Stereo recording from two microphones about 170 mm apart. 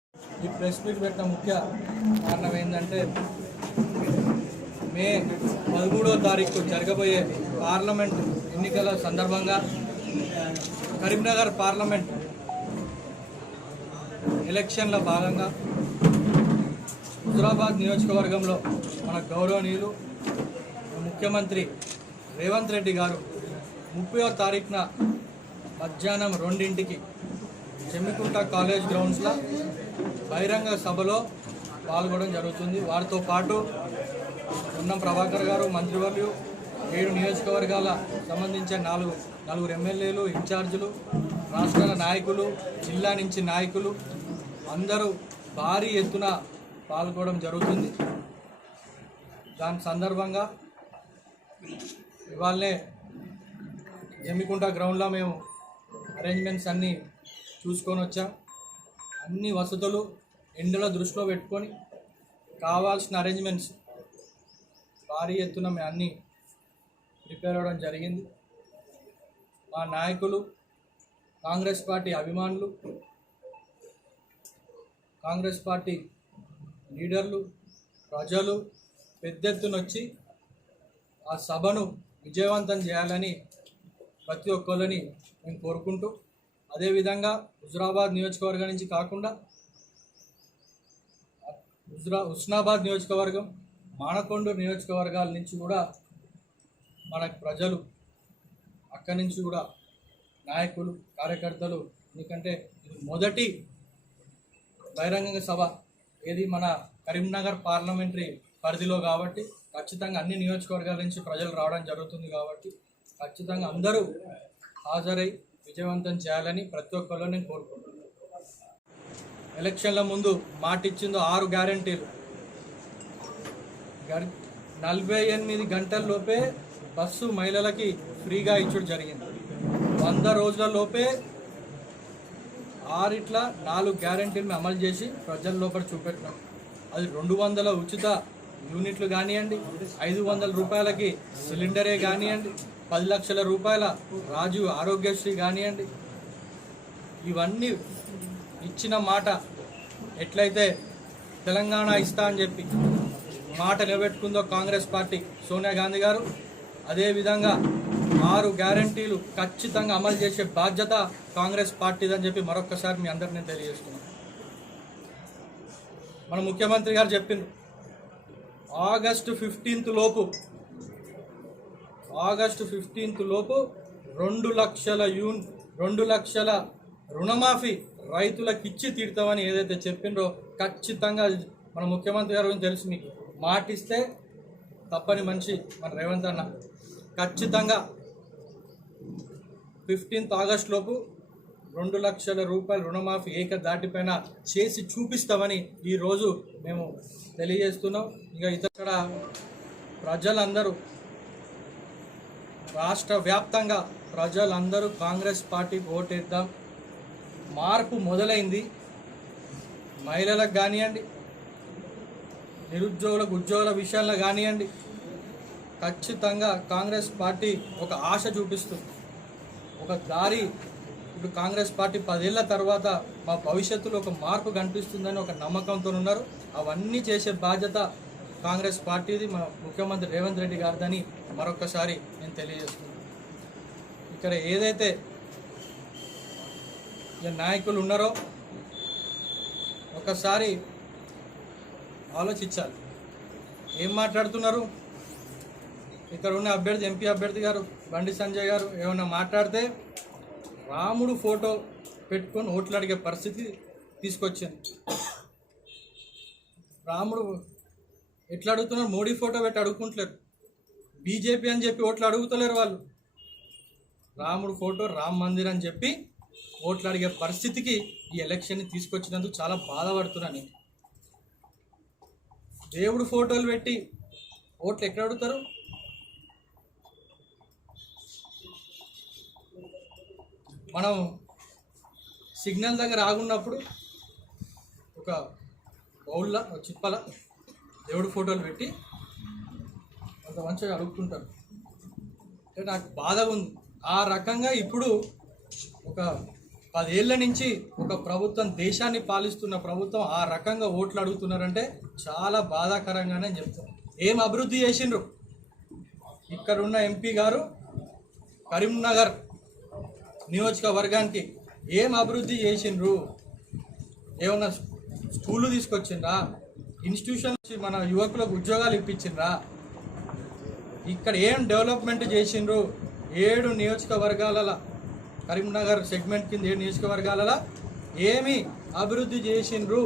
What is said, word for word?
ఈ press meet పెట్టిన ముఖ్య కారణం ఏంటంటే మే పదమూడవ తారీఖు జరగబోయే పార్లమెంట్ ఎన్నికల సందర్భంగా కరీంనగర్ పార్లమెంట్ ఎలక్షన్ల భాగంగా హుజురాబాద్ నియోజకవర్గంలో మన గౌరవనీయులు ముఖ్యమంత్రి రేవంత్ రెడ్డి గారు ముప్పైవ తారీఖున మధ్యాహ్నం రెండింటికి చెమ్మికుంట కాలేజ్ గ్రౌండ్స్లో బహిరంగ సభలో పాల్గొనడం జరుగుతుంది. వారితో పాటు పొన్నం ప్రభాకర్ గారు మంత్రివర్యులు, ఏడు నియోజకవర్గాల సంబంధించిన నాలుగు నలుగురు ఎమ్మెల్యేలు, ఇన్ఛార్జీలు, రాష్ట్రాల నాయకులు, జిల్లా నుంచి నాయకులు అందరూ భారీ ఎత్తున పాల్గొనడం జరుగుతుంది. దాని సందర్భంగా ఇవాళనే జమ్మికుంట గ్రౌండ్లో మేము అరేంజ్మెంట్స్ అన్నీ చూసుకొని వచ్చాం. అన్ని వసతులు ఎండల దృష్టిలో పెట్టుకొని కావాల్సిన అరేంజ్మెంట్స్ భారీ ఎత్తున మేము అన్నీ ప్రిపేర్ అవ్వడం జరిగింది. మా నాయకులు, కాంగ్రెస్ పార్టీ అభిమానులు, కాంగ్రెస్ పార్టీ లీడర్లు, ప్రజలు పెద్ద ఎత్తున వచ్చి ఆ సభను విజయవంతం చేయాలని ప్రతి ఒక్కరిని మేము కోరుకుంటూ, అదేవిధంగా హుజురాబాద్ నియోజకవర్గం నుంచి కాకుండా హుజురా హుస్నాబాద్ నియోజకవర్గం, మానకొండూరు నియోజకవర్గాల నుంచి కూడా మనకు ప్రజలు అక్కడి నుంచి కూడా నాయకులు, కార్యకర్తలు, ఎందుకంటే ఇది మొదటి బహిరంగ సభ ఏది మన కరీంనగర్ పార్లమెంటరీ పరిధిలో కాబట్టి ఖచ్చితంగా అన్ని నియోజకవర్గాల నుంచి ప్రజలు రావడం జరుగుతుంది. కాబట్టి ఖచ్చితంగా అందరూ హాజరై విజయవంతం చేయాలని ప్రతి ఒక్కరిలో నేను కోరుకుంటున్నాను. ఎలక్షన్ల ముందు మాట ఇచ్చిందో ఆరు గ్యారంటీలు, నలభై ఎనిమిది గంటల్లోపే బస్సు మహిళలకి ఫ్రీగా ఇచ్చడం జరిగింది. వంద రోజుల లోపే ఆరిట్ల నాలుగు గ్యారంటీలను అమలు చేసి ప్రజల లోపల చూపెట్టినాం. అది రెండు వందల ఉచిత యూనిట్లు కానివ్వండి, ఐదు వందల రూపాయలకి సిలిండరే కానివ్వండి, పది లక్షల రూపాయల రాజు ఆరోగ్యశ్రీ కానివ్వండి, ఇవన్నీ ఇచ్చిన మాట ఎట్లయితే తెలంగాణ ఇస్తా అని చెప్పి మాట నిలబెట్టుకుందో కాంగ్రెస్ పార్టీ సోనియా గాంధీ గారు, అదేవిధంగా ఆరు గ్యారంటీలు ఖచ్చితంగా అమలు చేసే బాధ్యత కాంగ్రెస్ పార్టీదని చెప్పి మరొకసారి మీ అందరినీ నేను తెలియజేస్తున్నాను. మన ముఖ్యమంత్రి గారు చెప్పిండ్రు, ఆగస్టు ఫిఫ్టీన్త్ లోపు ఆగస్టు ఫిఫ్టీన్త్ లోపు రెండు లక్షల యూన్ రెండు లక్షల రుణమాఫీ రైతులకు ఇచ్చి తీరుతామని ఏదైతే చెప్పినరో ఖచ్చితంగా మన ముఖ్యమంత్రి గారు తెలుసు మీకు, మాటిస్తే తప్పని మనిషి మన రేవంత్ అన్న. ఖచ్చితంగా ఫిఫ్టీన్త్ ఆగస్ట్ లోపు రెండు లక్షల రూపాయల రుణమాఫీ ఏక దాటిపైన చేసి చూపిస్తామని ఈరోజు మేము తెలియజేస్తున్నాం. ఇక ఇక్కడ ప్రజలందరూ రాష్ట్ర వ్యాప్తంగా ప్రజలందరూ కాంగ్రెస్ పార్టీకి ఓటేద్దాం. మార్పు మొదలైంది. మహిళలకు కానివ్వండి, నిరుద్యోగులకు ఉద్యోగుల విషయాల్లో కానివ్వండి, ఖచ్చితంగా కాంగ్రెస్ పార్టీ ఒక ఆశ చూపిస్తుంది, ఒక దారి. ఇప్పుడు కాంగ్రెస్ పార్టీ పదేళ్ల తర్వాత మా భవిష్యత్తులో ఒక మార్పు కనిపిస్తుందని ఒక నమ్మకంతో ఉన్నారు. అవన్నీ చేసే బాధ్యత కాంగ్రెస్ పార్టీది, మా ముఖ్యమంత్రి రేవంత్ రెడ్డి గారిదని మరొకసారి నేను తెలియజేస్తున్నాను. ఇక్కడ ఏదైతే నాయకులు ఉన్నారో ఒకసారి ఆలోచించాలి. ఏం మాట్లాడుతున్నారు? ఇక్కడ ఉన్న అభ్యర్థి ఎంపీ అభ్యర్థి గారు బండి సంజయ్ గారు ఏమన్నా మాట్లాడితే రాముడు ఫోటో పెట్టుకొని ఓట్లు అడిగే పరిస్థితి తీసుకొచ్చింది. రాముడు ఎట్లా అడుగుతున్నారు? మోడీ ఫోటో పెట్టి అడుగుకుంటలేరు. బీజేపీ అని చెప్పి ఓట్లు అడుగుతలేరు వాళ్ళు. రాముడు ఫోటో రామ్ మందిర్ అని చెప్పి ఓట్లు అడిగే పరిస్థితికి ఈ ఎలక్షన్ని తీసుకొచ్చినందుకు చాలా బాధపడుతున్నాను. దేవుడు ఫోటోలు పెట్టి ఓట్లు ఎక్కడ అడుగుతారు? మనం సిగ్నల్ దగ్గర ఆగున్నప్పుడు ఒక బౌల్లో చిప్పల దేవుడు ఫోటోలు పెట్టి అంత మంచిగా అడుగుతుంటారు. అంటే నాకు బాధగా ఉంది. ఆ రకంగా ఇప్పుడు ఒక పదేళ్ల నుంచి ఒక ప్రభుత్వం దేశాన్ని పాలిస్తున్న ప్రభుత్వం ఆ రకంగా ఓట్లు అడుగుతున్నారంటే చాలా బాధాకరంగానే చెప్తాను. ఏం అభివృద్ధి చేసిండ్రు? ఇక్కడున్న ఎంపీ గారు కరీంనగర్ నియోజకవర్గానికి ఏం అభివృద్ధి చేసిండ్రు? ఏమన్నా స్కూళ్ళు తీసుకొచ్చిండ్రా? ఇన్స్టిట్యూషన్ మన యువకులకు ఉద్యోగాలు ఇప్పించిండ్రా? ఇక్కడ ఏం డెవలప్మెంట్ చేసిండ్రు? ఏడు నియోజకవర్గాల కరీంనగర్ సెగ్మెంట్ కింద ఏడు నియోజకవర్గాల ఏమి అభివృద్ధి చేసిండ్రు?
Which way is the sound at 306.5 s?
Centre (ahead or behind).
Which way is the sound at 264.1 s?
5° right (ahead or behind).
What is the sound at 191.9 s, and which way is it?
A man's voice, centre (ahead or behind).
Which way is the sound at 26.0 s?
5° right (ahead or behind).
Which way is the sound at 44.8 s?
Centre (ahead or behind).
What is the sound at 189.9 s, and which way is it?
A man's voice, centre (ahead or behind).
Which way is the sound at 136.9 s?
Centre (ahead or behind).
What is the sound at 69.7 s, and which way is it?
A man's voice, centre (ahead or behind).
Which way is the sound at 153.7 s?
Centre (ahead or behind).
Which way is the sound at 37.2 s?
5° right (ahead or behind).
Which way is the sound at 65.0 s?
Centre (ahead or behind).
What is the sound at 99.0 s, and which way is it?
A man's voice, centre (ahead or behind).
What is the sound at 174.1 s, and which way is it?
A man's voice, 5° right (ahead or behind).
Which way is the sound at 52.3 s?
Centre (ahead or behind).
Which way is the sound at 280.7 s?
Centre (ahead or behind).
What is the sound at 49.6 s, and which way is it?
A man's voice, centre (ahead or behind).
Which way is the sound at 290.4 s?
5° right (ahead or behind).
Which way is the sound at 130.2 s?
5° right (ahead or behind).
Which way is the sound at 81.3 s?
5° right (ahead or behind).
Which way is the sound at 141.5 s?
5° right (ahead or behind).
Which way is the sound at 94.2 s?
5° right (ahead or behind).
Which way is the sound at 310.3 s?
5° right (ahead or behind).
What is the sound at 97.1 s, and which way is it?
A man's voice, 5° right (ahead or behind).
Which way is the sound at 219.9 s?
5° right (ahead or behind).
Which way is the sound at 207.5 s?
5° right (ahead or behind).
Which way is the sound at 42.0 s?
Centre (ahead or behind).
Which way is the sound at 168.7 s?
5° right (ahead or behind).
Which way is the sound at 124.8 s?
5° right (ahead or behind).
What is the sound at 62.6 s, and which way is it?
A man's voice, centre (ahead or behind).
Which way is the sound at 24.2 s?
Centre (ahead or behind).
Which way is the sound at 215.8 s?
Centre (ahead or behind).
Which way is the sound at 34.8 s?
Centre (ahead or behind).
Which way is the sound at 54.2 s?
Centre (ahead or behind).